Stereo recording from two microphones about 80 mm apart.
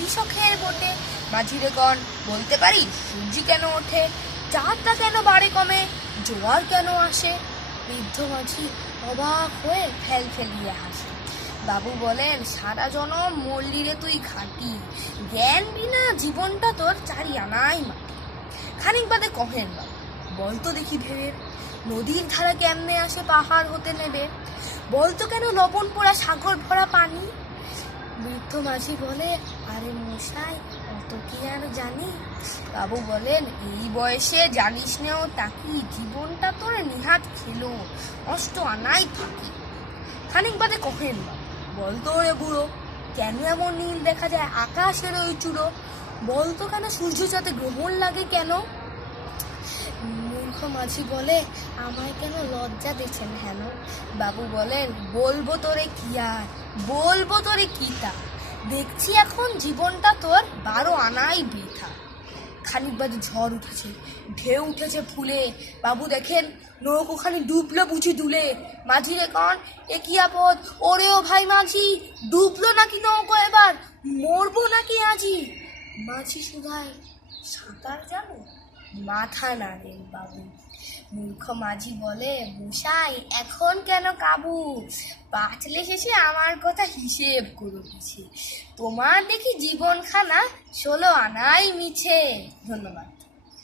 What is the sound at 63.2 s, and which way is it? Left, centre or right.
A man's voice, left.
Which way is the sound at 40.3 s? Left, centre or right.
Left.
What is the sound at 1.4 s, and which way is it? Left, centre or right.
A woman's voice, left.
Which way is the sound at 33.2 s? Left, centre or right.
Left.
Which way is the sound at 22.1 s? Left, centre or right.
Left.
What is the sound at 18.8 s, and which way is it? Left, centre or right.
A woman's voice, left.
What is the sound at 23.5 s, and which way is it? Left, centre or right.
A woman's voice, left.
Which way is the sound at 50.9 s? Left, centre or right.
Left.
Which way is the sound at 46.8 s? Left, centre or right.
Left.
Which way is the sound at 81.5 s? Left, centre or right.
Left.